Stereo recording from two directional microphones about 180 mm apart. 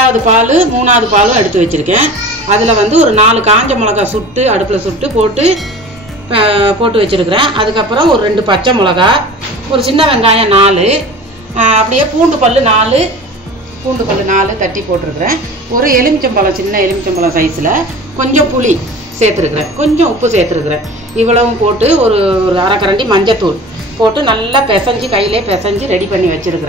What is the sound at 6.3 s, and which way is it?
A woman's voice, 30° right (ahead or behind).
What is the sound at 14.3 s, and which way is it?
A woman's voice, 45° right (ahead or behind).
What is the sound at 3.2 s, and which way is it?
A woman's voice, 40° right (ahead or behind).